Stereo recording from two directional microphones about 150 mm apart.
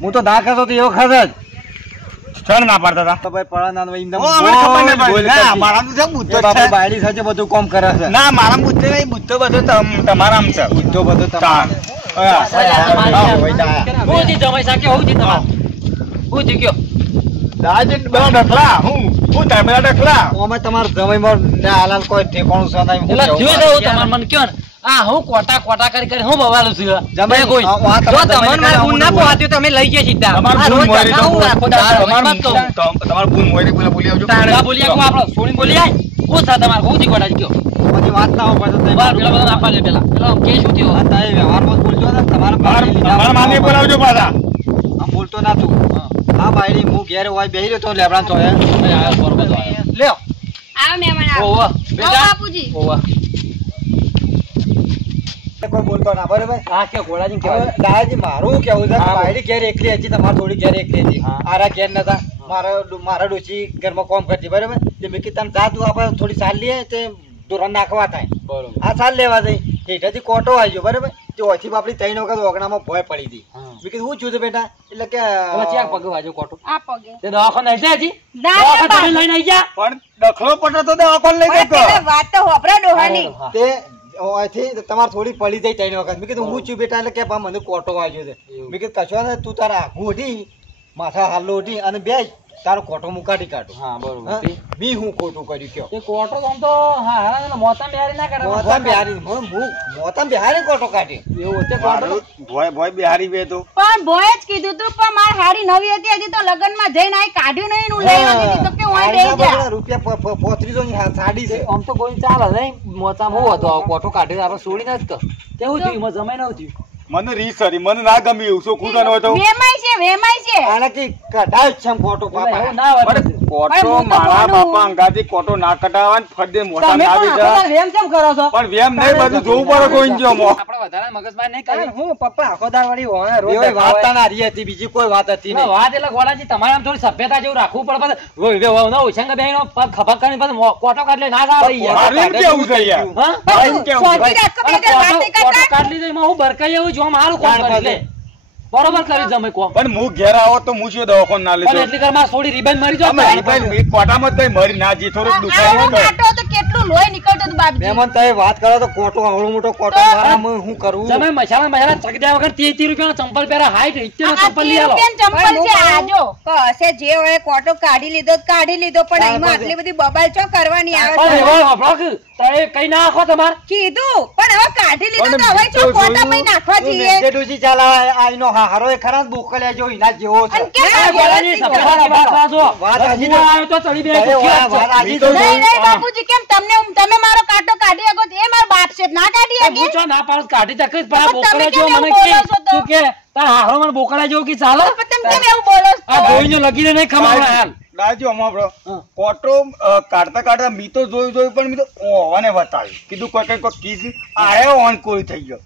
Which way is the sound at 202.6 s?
40° right (ahead or behind).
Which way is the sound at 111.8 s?
25° right (ahead or behind).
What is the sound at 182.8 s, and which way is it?
A woman's voice, 50° right (ahead or behind).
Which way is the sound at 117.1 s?
15° right (ahead or behind).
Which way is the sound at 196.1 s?
40° right (ahead or behind).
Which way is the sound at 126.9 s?
35° right (ahead or behind).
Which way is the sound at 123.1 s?
20° right (ahead or behind).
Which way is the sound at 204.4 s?
35° right (ahead or behind).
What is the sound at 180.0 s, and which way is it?
Speech, 40° right (ahead or behind).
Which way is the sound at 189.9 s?
55° right (ahead or behind).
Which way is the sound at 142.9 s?
50° right (ahead or behind).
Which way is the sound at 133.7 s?
40° right (ahead or behind).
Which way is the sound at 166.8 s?
40° right (ahead or behind).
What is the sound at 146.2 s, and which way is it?
A man's voice, 55° right (ahead or behind).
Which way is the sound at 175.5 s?
30° right (ahead or behind).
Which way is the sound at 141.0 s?
50° right (ahead or behind).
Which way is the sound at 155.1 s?
20° right (ahead or behind).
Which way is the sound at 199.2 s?
40° right (ahead or behind).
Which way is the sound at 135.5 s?
50° right (ahead or behind).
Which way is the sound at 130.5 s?
50° right (ahead or behind).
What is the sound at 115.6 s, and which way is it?
Speech, 45° right (ahead or behind).